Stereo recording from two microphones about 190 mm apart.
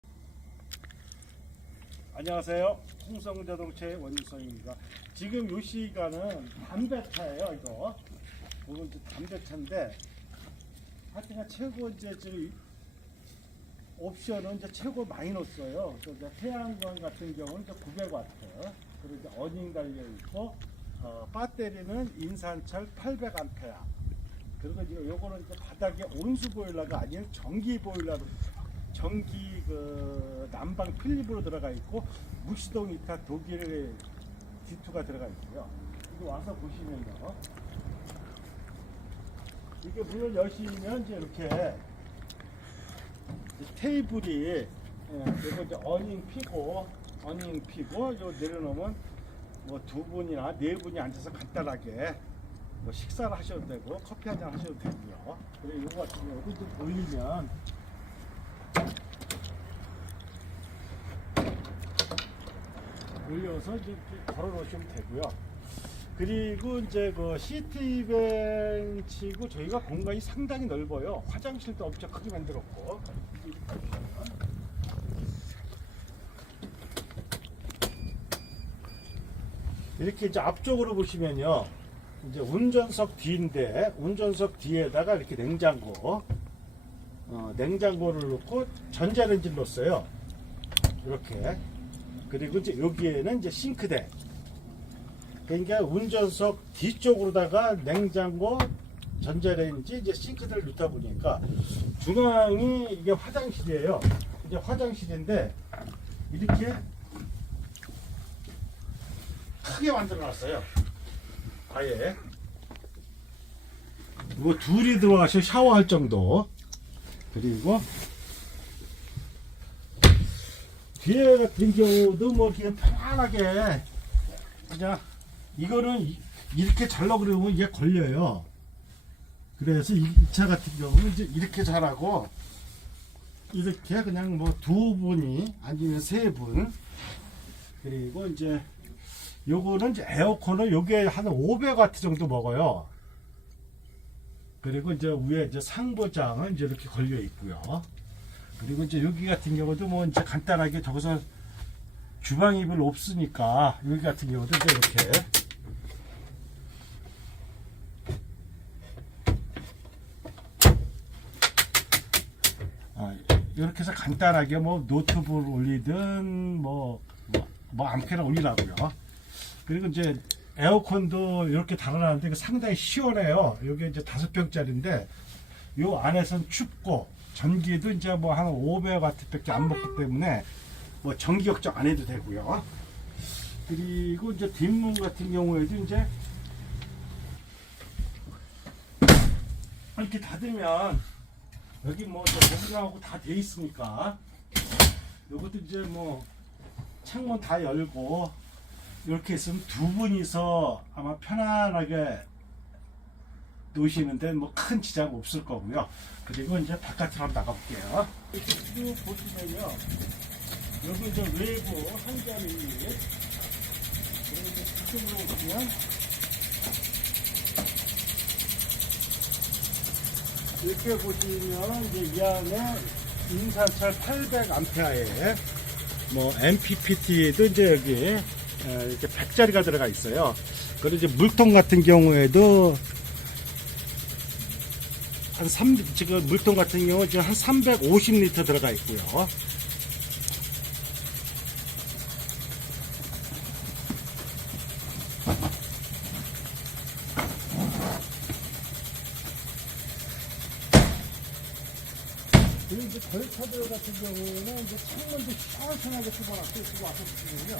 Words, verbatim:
안녕하세요. 홍성자동차의 원유성입니다. 지금 이 시간은 담배차예요. 이거 보면 이제 담배차인데 하여튼 최고 이제 지금 옵션은 이제 최고 많이 넣었어요. 그래서 태양광 같은 경우는 이제 구백 와트, 그리고 이제 어닝 달려 있고, 어, 배터리는 인산철 팔백 암페어. 그리고 이제 요거는 이제 바닥에 온수 보일러가 아닌 전기 보일러로, 전기 그 난방 필립으로 들어가 있고, 무시동 이타 독일 지 투가 들어가 있고요. 이거 와서 보시면요. 이게 문을 여시면 이제 이렇게 테이블이, 예, 이거 이제 어닝 피고, 어닝 피고, 요 내려놓으면 뭐 두 분이나 네 분이 앉아서 간단하게 뭐 식사를 하셔도 되고, 커피 한잔 하셔도 되고요. 그리고 이거 같은 경우도 좀 올리면, 올려서 이제 이렇게 걸어 놓으시면 되고요. 그리고 이제 그 시티 벤치고 저희가 공간이 상당히 넓어요. 화장실도 엄청 크게 만들었고. 이렇게 이제 앞쪽으로 보시면요. 이제 운전석 뒤인데, 운전석 뒤에다가 이렇게 냉장고, 어, 냉장고를 놓고 전자레인지를 놓았어요. 이렇게. 그리고 이제 여기에는 이제 싱크대. 그러니까 운전석 뒤쪽으로다가 냉장고, 전자레인지, 이제 싱크대를 놓다 보니까 중앙이 이게 화장실이에요. 이제 화장실인데 이렇게 크게 만들어 놨어요. 아예. 뭐 둘이 들어가서 샤워할 정도. 그리고 뒤에 같은 경우도 뭐 이렇게 편안하게 그냥 이거는 이렇게 잘라 그러면 이게 걸려요. 그래서 이 차 같은 경우는 이제 이렇게 잘하고 이렇게 그냥 뭐 두 분이 아니면 세 분. 그리고 이제 요거는 이제 에어컨은 요게 한 오백 와트 정도 먹어요. 그리고 이제 위에 이제 상부장은 이제 이렇게 걸려 있고요. 그리고 이제 여기 같은 경우도 뭐 이제 간단하게 저기서 주방이 별로 없으니까 여기 같은 경우도 이제 이렇게 아, 이렇게 해서 간단하게 뭐 노트북을 올리든 뭐, 뭐, 뭐 암페나 올리라고요. 그리고 이제 에어컨도 이렇게 달아놨는데 상당히 시원해요. 여기 이제 다섯 평짜리인데 요 안에서는 춥고 전기도 이제 뭐 한 오백 와트 밖에 안 먹기 때문에 뭐 전기 걱정 안 해도 되고요. 그리고 이제 뒷문 같은 경우에도 이제 이렇게 닫으면 여기 뭐 모기나하고 다 돼 있으니까 요것도 이제 뭐 창문 다 열고 이렇게 있으면 두 분이서 아마 편안하게 놓으시는데 뭐 큰 지장 없을 거고요. 그리고 이제 바깥으로 한번 나가볼게요. 이렇게 쭉 보시면요. 여기 이제 외부 한자리, 그리고 이제 뒤쪽으로 오시면 이렇게 보시면 이제 이 안에 인산철 팔백 암페어에 뭐 엠피피티도 이제 여기 이렇게 백 짜리가 들어가 있어요. 그리고 이제 물통 같은 경우에도 한 삼, 지금 물통 같은 경우 지금 한 삼백오십 리터 들어가 있고요. 그리고 이제 걸차들 같은 경우는 이제 창문도 시원하게 뚫어놨고, 이거 와서 보시면요.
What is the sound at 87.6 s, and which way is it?
A man's voice, 10° left (ahead or behind).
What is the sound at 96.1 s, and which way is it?
A man's voice, 35° left (ahead or behind).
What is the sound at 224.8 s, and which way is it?
Speech, 65° left (ahead or behind).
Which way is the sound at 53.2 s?
Centre (ahead or behind).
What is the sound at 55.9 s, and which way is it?
Speech, 15° left (ahead or behind).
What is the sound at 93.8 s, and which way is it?
A man's voice, 15° left (ahead or behind).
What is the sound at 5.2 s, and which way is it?
Speech, 10° left (ahead or behind).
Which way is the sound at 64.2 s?
5° left (ahead or behind).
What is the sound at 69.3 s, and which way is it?
Speech, 10° left (ahead or behind).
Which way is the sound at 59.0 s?
10° left (ahead or behind).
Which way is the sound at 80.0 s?
15° left (ahead or behind).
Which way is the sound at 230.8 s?
35° left (ahead or behind).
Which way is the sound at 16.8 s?
10° left (ahead or behind).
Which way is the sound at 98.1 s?
20° left (ahead or behind).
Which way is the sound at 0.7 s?
10° left (ahead or behind).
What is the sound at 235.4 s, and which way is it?
Speech, 50° left (ahead or behind).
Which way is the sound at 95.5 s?
20° left (ahead or behind).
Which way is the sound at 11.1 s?
15° right (ahead or behind).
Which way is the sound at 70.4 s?
5° left (ahead or behind).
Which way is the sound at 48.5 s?
Centre (ahead or behind).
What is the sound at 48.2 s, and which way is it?
Speech, 10° left (ahead or behind).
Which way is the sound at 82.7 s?
10° left (ahead or behind).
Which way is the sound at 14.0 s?
15° right (ahead or behind).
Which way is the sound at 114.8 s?
10° left (ahead or behind).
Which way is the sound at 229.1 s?
10° left (ahead or behind).